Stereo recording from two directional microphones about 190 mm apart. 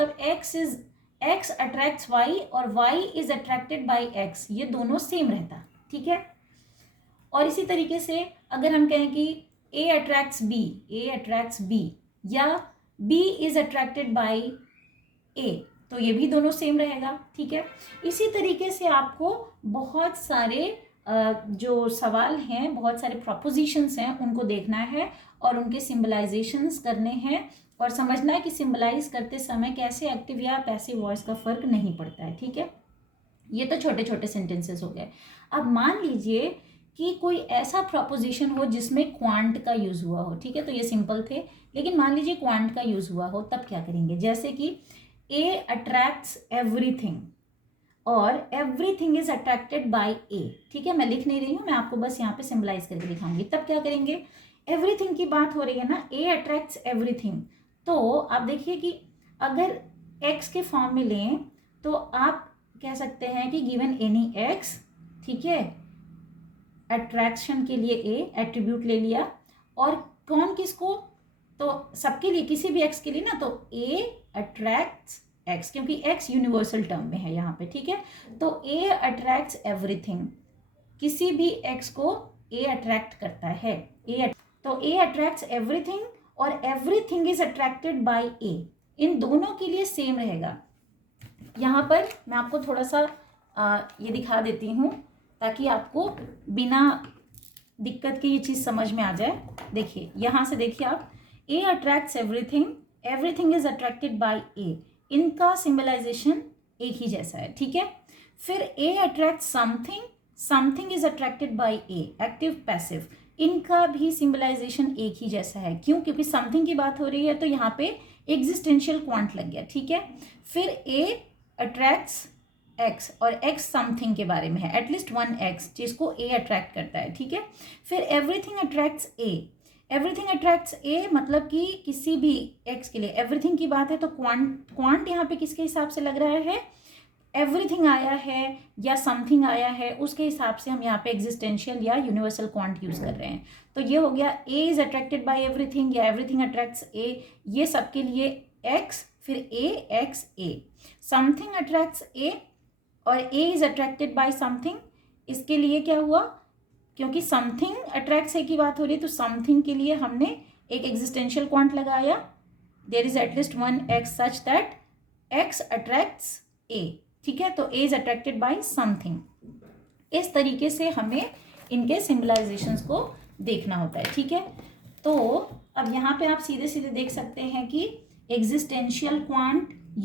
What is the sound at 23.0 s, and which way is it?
A woman's voice, 30° right (ahead or behind).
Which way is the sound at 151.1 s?
30° right (ahead or behind).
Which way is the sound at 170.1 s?
40° right (ahead or behind).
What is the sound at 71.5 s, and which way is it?
A woman's voice, 25° right (ahead or behind).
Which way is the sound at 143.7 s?
30° right (ahead or behind).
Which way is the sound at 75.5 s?
25° right (ahead or behind).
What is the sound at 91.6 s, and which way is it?
A woman's voice, 30° right (ahead or behind).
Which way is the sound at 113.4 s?
30° right (ahead or behind).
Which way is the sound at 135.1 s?
30° right (ahead or behind).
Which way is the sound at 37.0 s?
30° right (ahead or behind).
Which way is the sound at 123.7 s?
30° right (ahead or behind).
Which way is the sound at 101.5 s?
30° right (ahead or behind).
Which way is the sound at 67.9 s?
30° right (ahead or behind).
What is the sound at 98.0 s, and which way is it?
A woman's voice, 25° right (ahead or behind).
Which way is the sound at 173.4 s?
30° right (ahead or behind).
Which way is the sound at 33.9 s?
45° right (ahead or behind).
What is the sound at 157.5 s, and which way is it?
A woman's voice, 30° right (ahead or behind).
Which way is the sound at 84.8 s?
25° right (ahead or behind).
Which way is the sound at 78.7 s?
25° right (ahead or behind).